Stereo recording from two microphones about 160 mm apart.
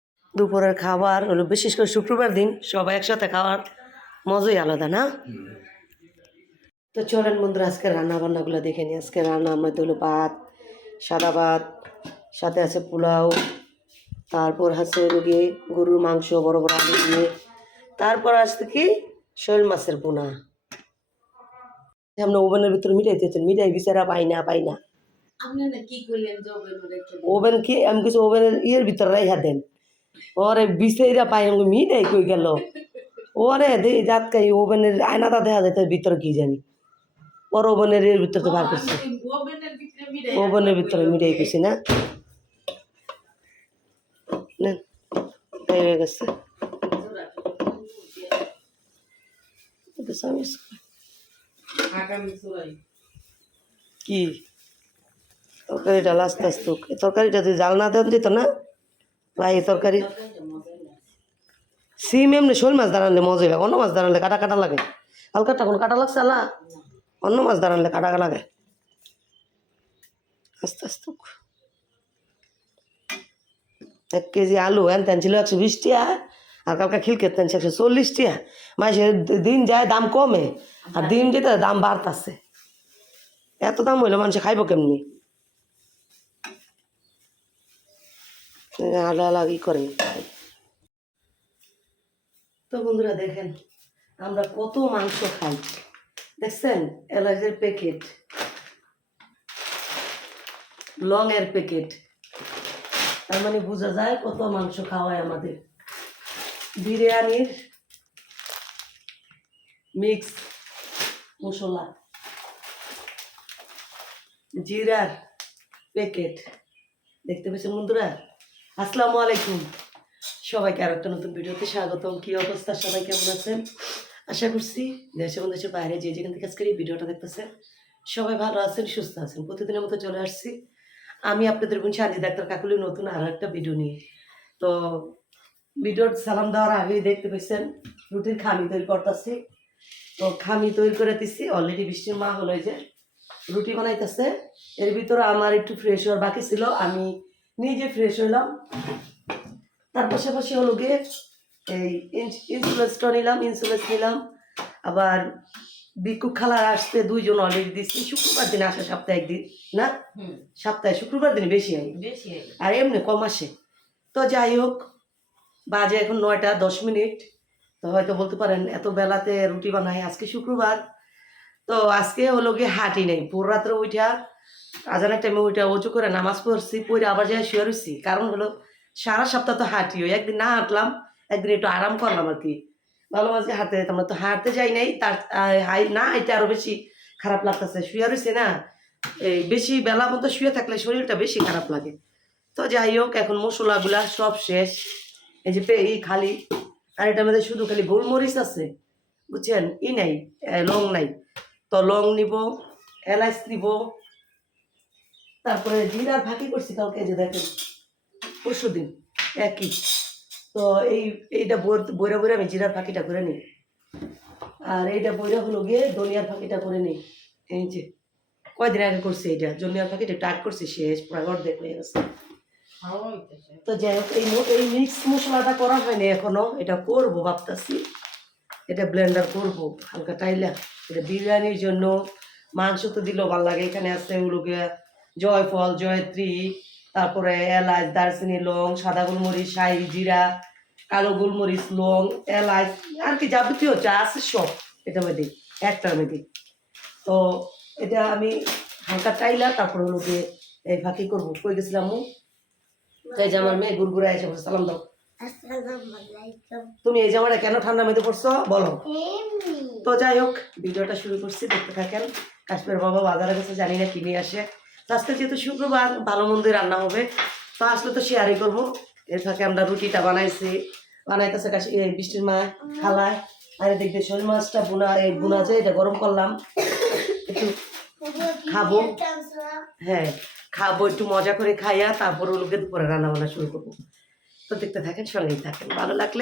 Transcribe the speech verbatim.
দুপুরের খাবার হলো বিশেষ করে শুক্রবার দিন সবাই একসাথে খাওয়ার মজাই আলাদা না। তো চলেন বন্ধুরা আজকে রান্না বান্নাগুলো দেখে নিই। আজকে রান্না আমার হলো ভাত, সাদা ভাত, সাথে আছে পোলাও, তারপর আছে হলো গিয়ে গরুর মাংস বড় বড় আলু দিয়ে, তারপর আসছে কি শোল মাছের পোনা। আমরা ওভেনের ভিতরে মিঠাই দিয়েছেন, মিঠাই বিচারা পাই না পাই না ওভেন কি আমি কিছু ওভেনের ইয়ের ভিতরে রেখা দেন ওরে বিচাইরা পাই আমাকে মিঠাই কই গেল ওরে দে জাত খাই ওভেনের আয়নাটা দেখা যায় ভিতরে কি জানি ওর ওভেনের এর ভিতরে তো বার করছি ওভেনের ভিতরে মিঠাই করছি না হয়ে গেছে কি তরকারিটা লাস্তে আস্তে তরকারিটা যদি জাল না দেন দিত না ভাই তরকারি সিম এমনি শোল মাছ দাঁড়ালে মজাই লাগে, অন্য মাছ দাঁড়ালে কাটা কাটা লাগে, হালকাটা কোনো কাটা লাগছে আলা অন্য মাছ দাঁড়ালে কাটা লাগে আস্তে আস্তে। এক কেজি আলু এন তেন ছিল একশো বিশ টিয়া আর কালকা খিলকে তেন একশো চল্লিশ টিয়া মাসের দিন যায় দাম কমে আর দিন যেতে দাম বাড়তেছে। এত দাম হইলে মানুষ খাইব কেমনি? আলা আলা ই করেন। তো বন্ধুরা দেখেন আমরা কত মাংস খাই দেখছেন, এলাচের প্যাকেট, লং এর প্যাকেট, তার মানে বোঝা যায় কত মাংস খাওয়ায় আমাদের। বিরিয়ানির মিক্স মশলা, জিরার প্যাকেট দেখতে পেয়েছেন বন্ধুরা। আসসালামু আলাইকুম, সবাইকে আর একটা নতুন ভিডিওতে স্বাগতম। কী অবস্থা, সবাই কেমন আছেন? আশা করছি দেশ এবং দেশের বাইরে যে যেখান থেকে আজকের এই ভিডিওটা দেখতেছেন সবাই ভালো আছেন, সুস্থ আছেন। প্রতিদিনের মতো চলে আসছি আমি আপনাদের বোন সাজিদা আক্তার কাকুলি নতুন আরও একটা ভিডিও নিয়ে। তো ভিডিওর সালাম দেওয়ার আগেই দেখতে পেয়েছেন রুটির খামি তৈরি করতেছি। তো খামি তৈরি করে দিচ্ছি অলরেডি, বৃষ্টির মা হলো যে রুটি বানাইতেছে। এর ভিতরে আমার একটু ফ্রেশ হওয়ার বাকি ছিল, আমি নিজে ফ্রেশ হইলাম। তার পাশাপাশি হলো গিয়ে এই ইনসুলেন্সটা নিলাম, ইনসুলেন্স নিলাম। আবার বিক্ষুব খালার আসতে দুইজন অলরেডি দিচ্ছি। শুক্রবার দিন আসে সপ্তাহে একদিন না, সপ্তাহে শুক্রবার দিন বেশি হয় আর এমনি কম আসে। তো যাই হোক বাজে এখন নয়টা দশ মিনিট। তো হয়তো বলতে পারেন এত বেলাতে রুটি বানাই, আজকে শুক্রবার। তো আজকে হলো গিয়ে হাঁটি নেই, ভোর রাত্রে উঠা আজানের টাইমে উঠা উঁচু করে নামাজ পড়ছি, পড়ে আবার যাই শুয়ে রয়েছি। কারণ হলো সারা সপ্তাহ তো হাঁটি হয়, একদিন না হাঁটলাম একদিন একটু আরাম করলাম আর কি। ভালো মাঝে হাঁটতে যেতাম না, তো হাঁটতে যাই নাই। তার হাই না এটা আরও বেশি খারাপ লাগতেছে, শুয়ে রয়েছে না এই বেশি বেলা মতো শুয়ে থাকলে শরীরটা বেশি খারাপ লাগে। তো যাই হোক এখন মশলাগুলা সব শেষ, এই যে এই খালি আর এটার মধ্যে শুধু খালি গোলমরিচ আছে বুঝছেন, ই নাই লং নাই। তো লং নিব, এলাচ নিব, তারপরে জিরার ফাঁকি করছি কালকে, যে দেখেন পরশু দিন একই। তো এই এইটা বইরা বইরা আমি জিরার ফাঁকিটা করে নিই, আর এইটা বইরা হলো গিয়ে ধনিয়ার ফাঁকিটা করে নিই। এই যে কয়দিন আগে করছি এইটা ধনিয়ার ফাঁকিটা টাক করছি, শেষ প্রায় অর্ধেক হয়ে গেছে। তো যাই হোক এই এই মিক্স মশলাটা করা হয়নি এখনো, এটা করবো ভাবতেছি, এটা ব্লেন্ডার করবো হালকা টাইলা। এটা বিরিয়ানির জন্য মাংস তো দিলেও ভালো লাগে। এখানে আছে ওগুলো জয়ফল, জয়ত্রী, তারপরে এলাচ, দারচিনি, লং, সাদা গোলমরিচ, শাহি জিরা, কালো গোলমরিচ, লং, এলাচ আর কি যাবতীয় যা আছে সব এটা মধ্যে একটার মধ্যে। তো এটা আমি হালকা টাইলা তারপর হলো গিয়ে এই ফাঁকি করবো। কই গেছিলাম এই যে আমার মেয়ে গুড়গুড়া এসে বসে, সালাম দাও। তুমি এই জামাটা কেন ঠান্ডা মধ্যে পড়ছো বলো? তো যাই হোক ভিডিওটা শুরু করছি, দেখতে থাকেন। কাশ্মীর বাবা বাজারে গেছে, জানি না কিনে আসে। তো আজকে যেহেতু শুক্রবার ভালো মন্দির রান্না হবে, তো আসলে তো শেয়ারই করবো। এর ফাঁকে আমরা রুটিটা বানাইছি, বানাইতেছে কাশি এই বৃষ্টির মা খালায়। আর দেখতে শোল মাছটা বোনা এই বোনা আছে, এটা গরম করলাম একটু খাবো, হ্যাঁ খাবো একটু মজা করে খাইয়া তারপর ওগুলোকে দুপুরে রান্না বান্না শুরু করবো। তো দেখতে থাকেন, সঙ্গেই থাকেন, ভালো লাগলে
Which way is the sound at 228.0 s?
20° right (ahead or behind).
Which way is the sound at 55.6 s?
5° right (ahead or behind).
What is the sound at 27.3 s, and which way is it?
Speech, 15° left (ahead or behind).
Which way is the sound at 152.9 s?
15° right (ahead or behind).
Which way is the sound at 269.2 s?
10° right (ahead or behind).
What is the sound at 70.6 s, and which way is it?
A man's voice, centre (ahead or behind).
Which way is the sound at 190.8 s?
Centre (ahead or behind).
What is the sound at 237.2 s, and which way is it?
Speech, centre (ahead or behind).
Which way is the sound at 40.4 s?
5° right (ahead or behind).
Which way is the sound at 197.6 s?
15° right (ahead or behind).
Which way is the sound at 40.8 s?
15° left (ahead or behind).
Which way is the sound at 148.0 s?
10° right (ahead or behind).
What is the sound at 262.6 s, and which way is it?
Speech, 10° right (ahead or behind).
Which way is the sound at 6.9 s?
10° left (ahead or behind).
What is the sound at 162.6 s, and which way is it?
Speech, 5° right (ahead or behind).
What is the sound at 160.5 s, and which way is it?
Speech, centre (ahead or behind).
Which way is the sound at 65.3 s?
30° right (ahead or behind).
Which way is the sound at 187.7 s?
Centre (ahead or behind).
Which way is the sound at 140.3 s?
15° right (ahead or behind).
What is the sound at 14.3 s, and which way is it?
Speech, 20° left (ahead or behind).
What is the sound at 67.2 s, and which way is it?
A man's voice, centre (ahead or behind).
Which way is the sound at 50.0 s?
10° right (ahead or behind).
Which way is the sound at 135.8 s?
10° right (ahead or behind).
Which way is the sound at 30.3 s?
5° left (ahead or behind).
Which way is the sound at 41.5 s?
Centre (ahead or behind).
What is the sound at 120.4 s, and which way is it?
Speech, centre (ahead or behind).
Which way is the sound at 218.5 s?
Centre (ahead or behind).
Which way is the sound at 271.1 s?
25° right (ahead or behind).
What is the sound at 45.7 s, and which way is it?
Speech, 10° right (ahead or behind).